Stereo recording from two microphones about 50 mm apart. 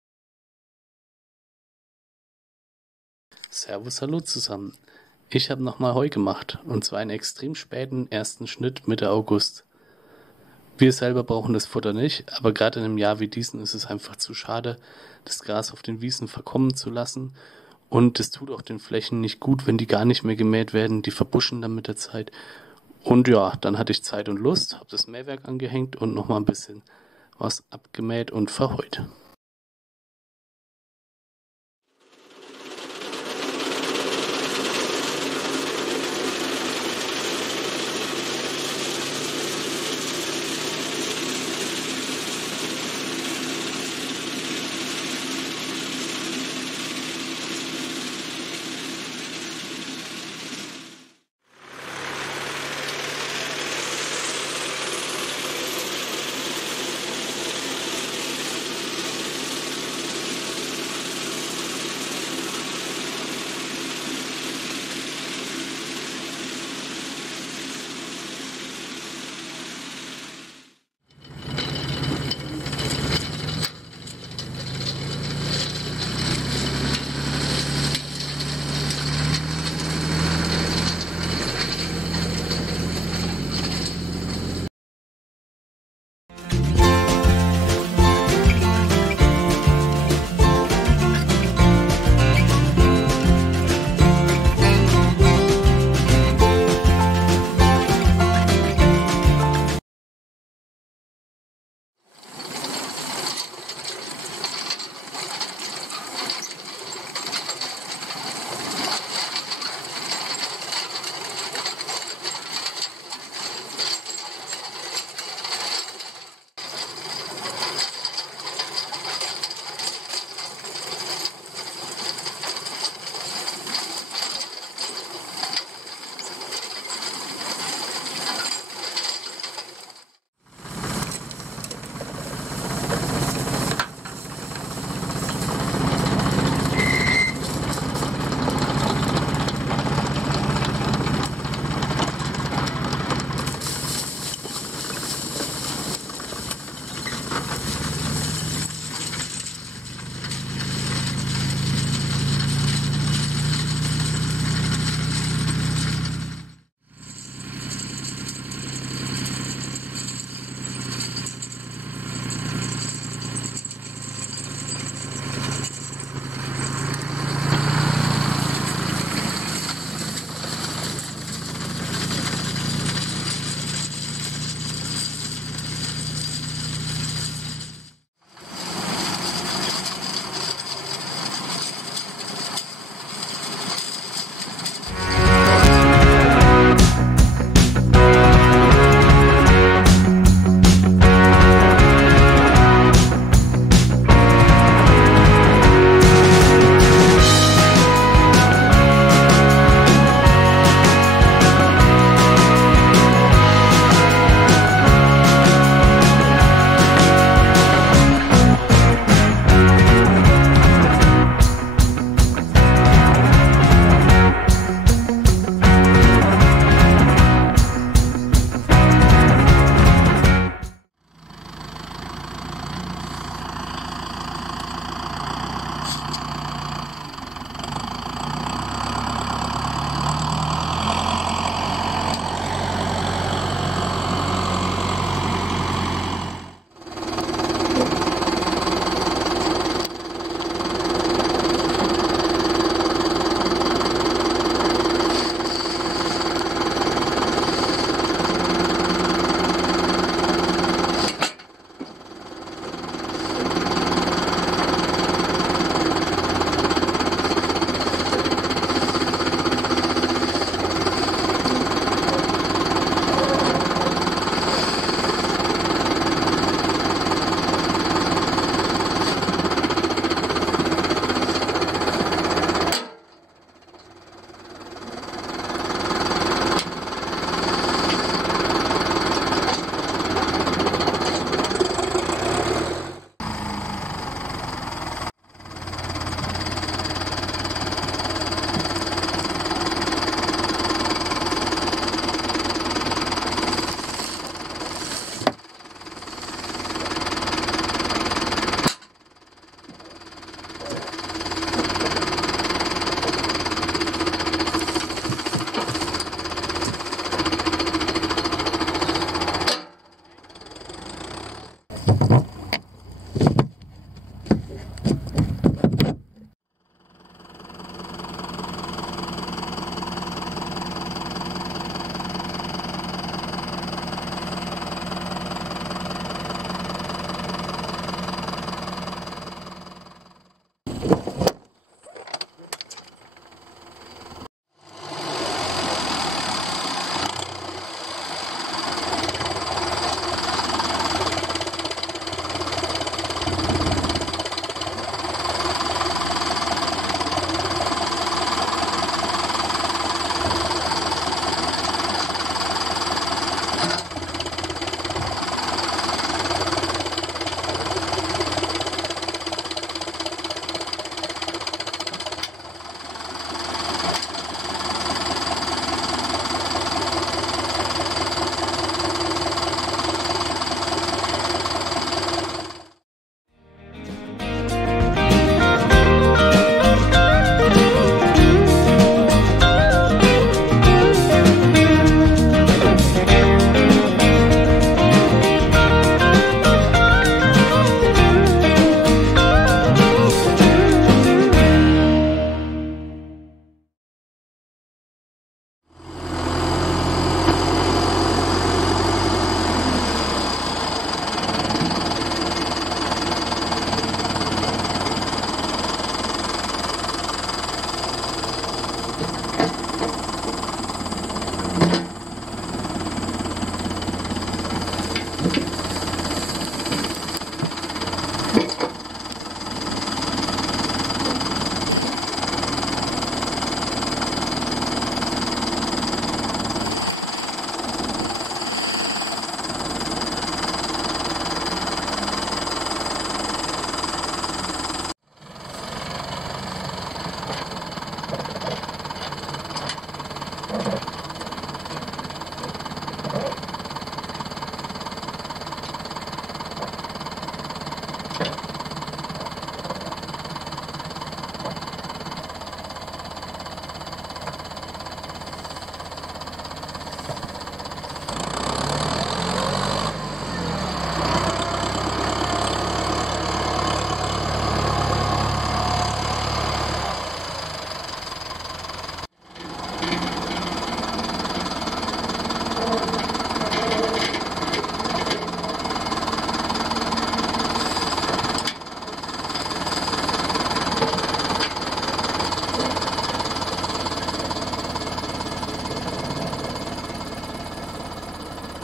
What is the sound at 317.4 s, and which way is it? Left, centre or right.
Engine, left.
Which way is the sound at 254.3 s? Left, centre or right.
Centre.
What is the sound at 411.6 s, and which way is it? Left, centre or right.
Vehicle, centre.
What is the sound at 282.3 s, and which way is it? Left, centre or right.
Vehicle, right.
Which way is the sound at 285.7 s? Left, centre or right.
Centre.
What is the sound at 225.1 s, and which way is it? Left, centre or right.
Vehicle, centre.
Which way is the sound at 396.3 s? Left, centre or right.
Centre.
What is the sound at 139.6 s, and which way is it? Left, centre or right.
Vehicle, centre.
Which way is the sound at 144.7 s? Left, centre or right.
Centre.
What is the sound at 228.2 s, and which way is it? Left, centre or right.
Vehicle, centre.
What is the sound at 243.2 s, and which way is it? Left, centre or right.
Engine, centre.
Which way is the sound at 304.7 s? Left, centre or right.
Centre.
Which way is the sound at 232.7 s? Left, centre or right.
Centre.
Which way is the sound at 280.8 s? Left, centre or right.
Centre.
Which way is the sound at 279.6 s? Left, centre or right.
Centre.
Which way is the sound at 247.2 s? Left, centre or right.
Centre.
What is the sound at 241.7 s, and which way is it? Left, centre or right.
Engine, right.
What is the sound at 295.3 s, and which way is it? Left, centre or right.
Vehicle, centre.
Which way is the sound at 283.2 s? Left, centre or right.
Left.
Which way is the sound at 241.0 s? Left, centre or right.
Centre.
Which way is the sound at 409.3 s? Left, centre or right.
Centre.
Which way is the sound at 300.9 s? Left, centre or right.
Centre.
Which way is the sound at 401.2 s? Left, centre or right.
Centre.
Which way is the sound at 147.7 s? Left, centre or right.
Left.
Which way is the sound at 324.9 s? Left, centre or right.
Left.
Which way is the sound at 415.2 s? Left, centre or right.
Centre.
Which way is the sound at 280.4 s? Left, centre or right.
Centre.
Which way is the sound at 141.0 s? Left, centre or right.
Left.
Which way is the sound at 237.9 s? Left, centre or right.
Right.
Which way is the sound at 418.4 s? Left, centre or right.
Centre.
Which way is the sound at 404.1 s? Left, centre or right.
Centre.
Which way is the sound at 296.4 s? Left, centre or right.
Centre.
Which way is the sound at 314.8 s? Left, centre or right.
Left.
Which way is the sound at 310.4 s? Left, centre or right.
Centre.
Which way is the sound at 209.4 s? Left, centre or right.
Centre.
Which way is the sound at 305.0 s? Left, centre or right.
Centre.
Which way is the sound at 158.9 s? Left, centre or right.
Right.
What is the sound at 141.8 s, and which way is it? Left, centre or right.
Vehicle, centre.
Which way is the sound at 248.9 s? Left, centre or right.
Centre.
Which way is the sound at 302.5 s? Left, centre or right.
Centre.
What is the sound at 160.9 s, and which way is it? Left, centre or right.
Vehicle, right.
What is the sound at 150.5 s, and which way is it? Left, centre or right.
Vehicle, centre.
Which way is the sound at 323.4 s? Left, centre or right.
Left.